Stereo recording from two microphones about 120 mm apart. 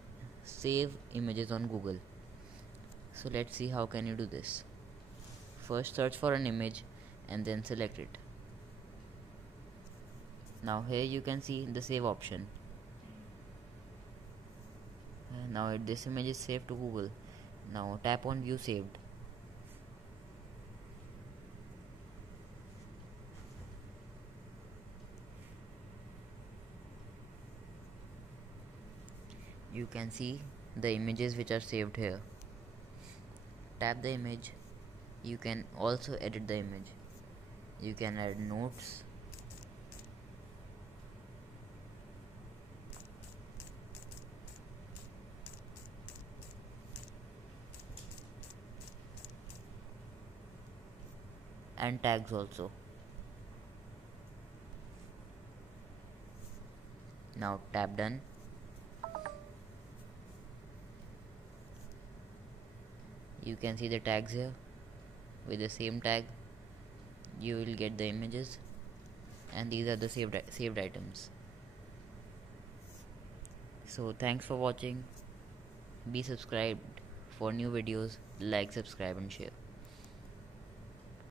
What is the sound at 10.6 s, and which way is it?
Speech, 30° right (ahead or behind).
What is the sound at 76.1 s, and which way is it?
Speech, 5° right (ahead or behind).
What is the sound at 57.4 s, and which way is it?
A man's voice, 10° right (ahead or behind).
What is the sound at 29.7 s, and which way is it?
Speech, 10° right (ahead or behind).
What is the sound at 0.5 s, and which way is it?
Speech, 20° right (ahead or behind).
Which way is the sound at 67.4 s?
15° right (ahead or behind).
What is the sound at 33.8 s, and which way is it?
Speech, 25° right (ahead or behind).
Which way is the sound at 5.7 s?
20° right (ahead or behind).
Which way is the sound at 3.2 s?
15° right (ahead or behind).